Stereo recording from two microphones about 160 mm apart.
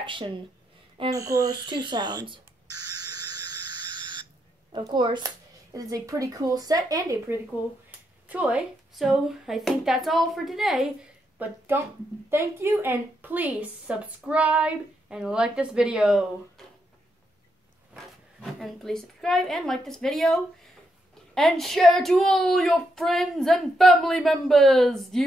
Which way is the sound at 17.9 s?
Centre (ahead or behind).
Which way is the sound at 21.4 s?
Centre (ahead or behind).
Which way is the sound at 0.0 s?
30° right (ahead or behind).